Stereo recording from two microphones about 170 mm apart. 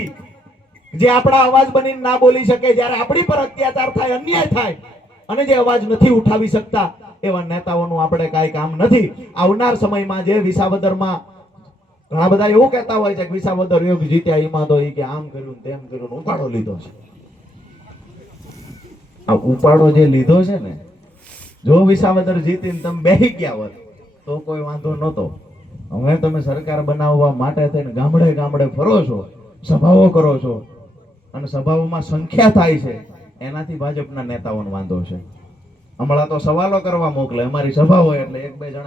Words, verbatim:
જે આપણા અવાજ બનીને ના બોલી શકે, જ્યારે આપણી પર અત્યાચાર થાય, અન્યાય થાય અને જે અવાજ નથી ઉઠાવી શકતા, એવા નેતાઓનું આપણે કાંઈ કામ નથી. આવનાર સમયમાં જે વિસાવદરમાં ઘણા બધા એવું કહેતા હોય છે કે વિસાવદર યુગ જીત્યા એમાં તો કે આમ કર્યું તેમ કર્યું, ઉપાડો લીધો છે. આ ઉપાડો જે લીધો છે ને, જો વિસાવદર જીતીને તમે બેહી ગયા હોત તો કોઈ વાંધો નહોતો. હવે તમે સરકાર બનાવવા માટે થઈને ગામડે ગામડે ફરો છો, સભાઓ કરો છો અને સભાઓમાં સંખ્યા થાય છે, એનાથી ભાજપના નેતાઓનો વાંધો છે. હમણાં તો સવાલો કરવા મોકલે અમારી સભા હોય એટલે એક બે જણા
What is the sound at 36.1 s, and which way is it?
A man's voice, 30° left (ahead or behind).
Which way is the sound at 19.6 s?
25° left (ahead or behind).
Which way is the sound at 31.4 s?
30° left (ahead or behind).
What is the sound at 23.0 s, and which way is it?
A man's voice, 25° left (ahead or behind).